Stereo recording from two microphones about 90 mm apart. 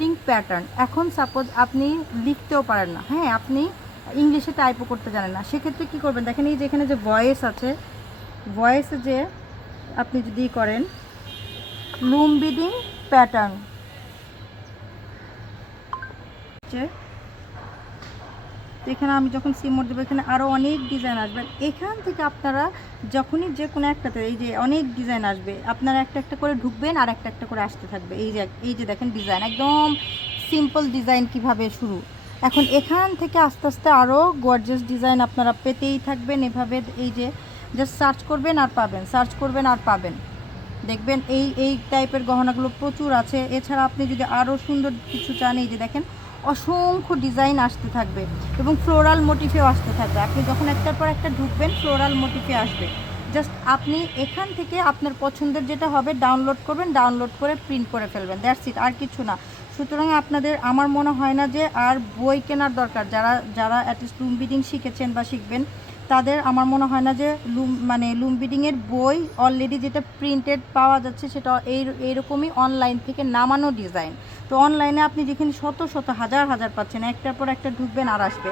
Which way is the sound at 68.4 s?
30° left (ahead or behind).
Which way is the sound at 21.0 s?
10° right (ahead or behind).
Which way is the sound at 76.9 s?
15° left (ahead or behind).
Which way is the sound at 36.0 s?
15° left (ahead or behind).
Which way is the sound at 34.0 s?
90° left.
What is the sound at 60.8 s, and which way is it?
Speech, 5° left (ahead or behind).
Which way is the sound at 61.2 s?
25° left (ahead or behind).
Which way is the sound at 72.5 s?
55° left (ahead or behind).